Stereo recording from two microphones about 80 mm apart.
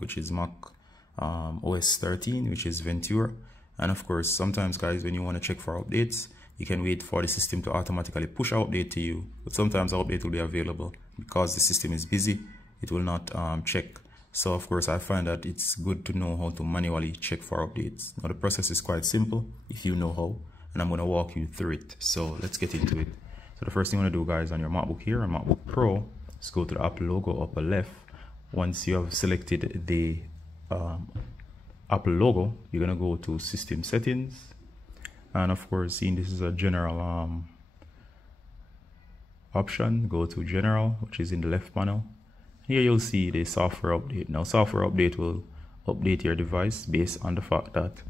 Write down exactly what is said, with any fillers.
which is Mac um, O S thirteen, which is Ventura. And of course, sometimes guys, when you want to check for updates, you can wait for the system to automatically push an update to you, but sometimes the update will be available because the system is busy. It will not um, check. So of course, I find that it's good to know how to manually check for updates. Now the process is quite simple if you know how, and I'm going to walk you through it. So let's get into it. So the first thing you want to do, guys, on your MacBook here, on MacBook Pro, is go to the Apple logo upper left. Once you have selected the um, Apple logo, you're going to go to System Settings. And of course, seeing this is a general um, option, go to General, which is in the left panel. Here you'll see the software update. Now software update will update your device based on the fact that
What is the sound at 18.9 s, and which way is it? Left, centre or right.
Speech, left.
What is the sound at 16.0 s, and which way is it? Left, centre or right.
Speech, left.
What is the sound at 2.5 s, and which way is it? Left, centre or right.
Speech, left.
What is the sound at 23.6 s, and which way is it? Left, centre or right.
Speech, right.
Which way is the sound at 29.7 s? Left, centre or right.
Right.